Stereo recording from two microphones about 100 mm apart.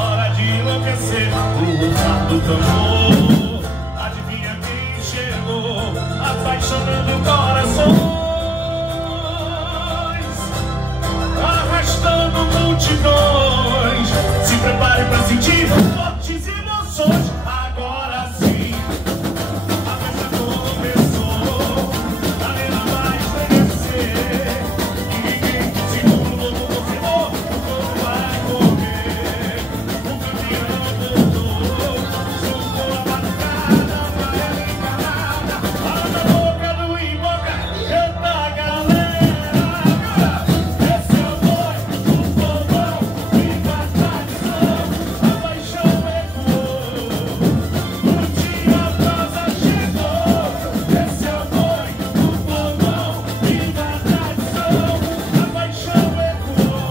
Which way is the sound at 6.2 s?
20° right (ahead or behind).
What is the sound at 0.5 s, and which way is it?
Music, 20° right (ahead or behind).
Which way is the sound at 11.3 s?
20° right (ahead or behind).